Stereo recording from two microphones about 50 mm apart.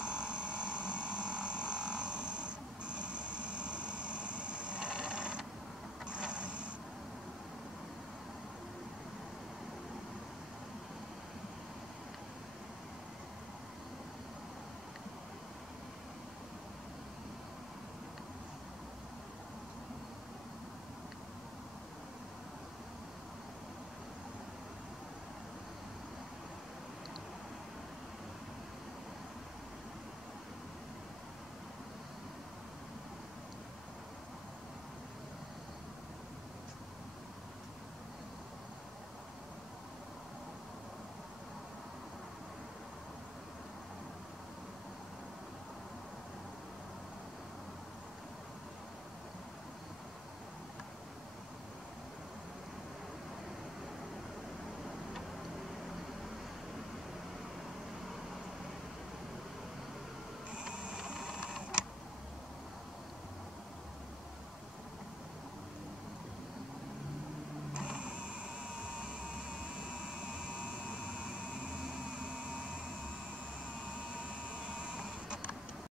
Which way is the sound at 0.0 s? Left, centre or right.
Centre.